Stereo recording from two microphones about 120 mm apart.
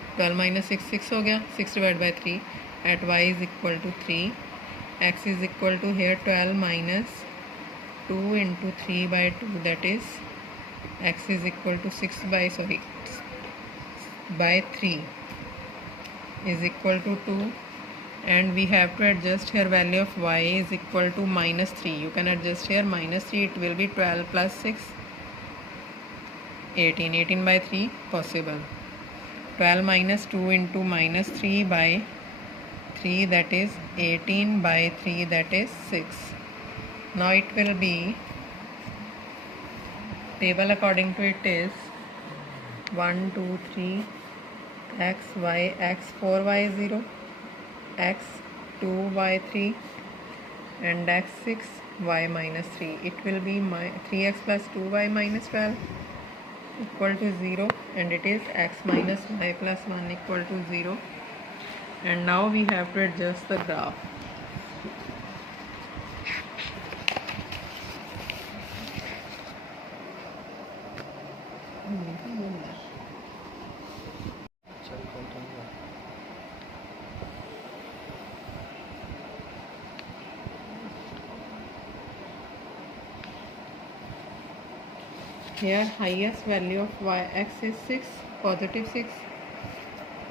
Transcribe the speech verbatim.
Twelve minus six six हो गया, six divide by three eight Y is equal to three, x is equal to hair twelve minus two into three by two that is x is equal to six by sorry by three is equal to to, and we have to adjust here value of y is equal to minus three. You can adjust here minus three, it will be twelve plus six, eighteen, eighteen by three possible. twelve minus two into minus three by three that is eighteen by three that is six. Now it will be table according to it is one, two, three, x, y, x, four, y, zero, x, two, y, three and x, six, y minus three. It will be my three x plus two y minus twelve equal to zero, and it is x minus y plus one equal to zero. And now we have to adjust the graph. Here highest value of y x is six, positive six,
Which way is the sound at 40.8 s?
90° right.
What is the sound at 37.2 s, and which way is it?
Speech, 90° right.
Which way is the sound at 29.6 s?
60° right (ahead or behind).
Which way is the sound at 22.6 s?
70° right (ahead or behind).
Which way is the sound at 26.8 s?
60° right (ahead or behind).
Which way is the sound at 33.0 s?
65° right (ahead or behind).